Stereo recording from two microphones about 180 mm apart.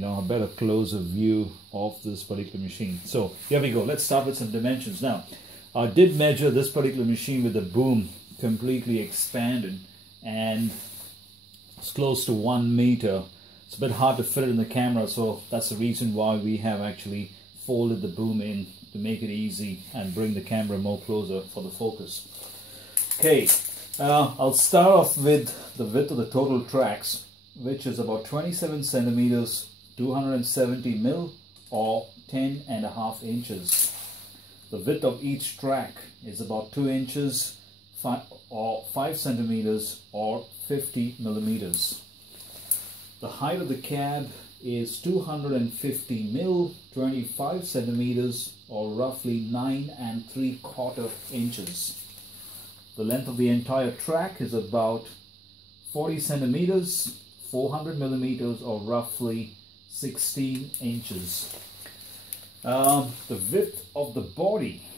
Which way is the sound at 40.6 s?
20° right (ahead or behind).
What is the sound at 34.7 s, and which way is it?
Speech, 20° right (ahead or behind).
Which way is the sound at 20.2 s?
35° right (ahead or behind).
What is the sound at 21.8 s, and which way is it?
Speech, 35° right (ahead or behind).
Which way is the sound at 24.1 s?
25° right (ahead or behind).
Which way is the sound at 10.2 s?
35° right (ahead or behind).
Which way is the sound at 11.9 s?
35° right (ahead or behind).